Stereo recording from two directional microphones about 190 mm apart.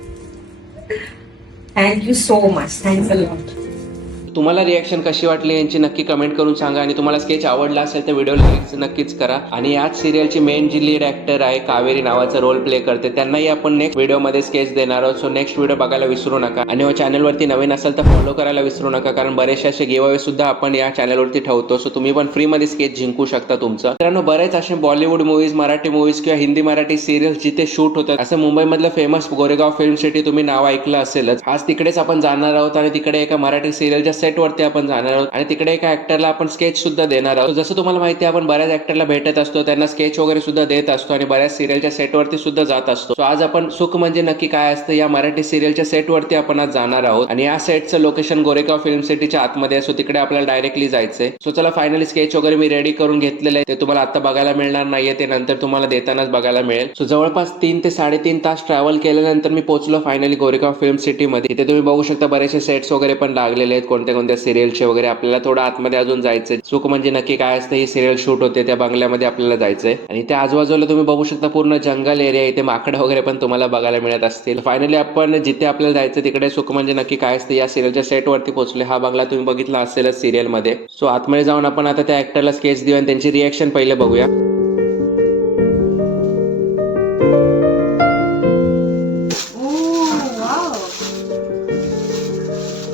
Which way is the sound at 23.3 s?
30° right (ahead or behind).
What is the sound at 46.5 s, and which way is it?
Speech, 35° right (ahead or behind).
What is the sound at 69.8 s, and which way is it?
A man's voice, 30° right (ahead or behind).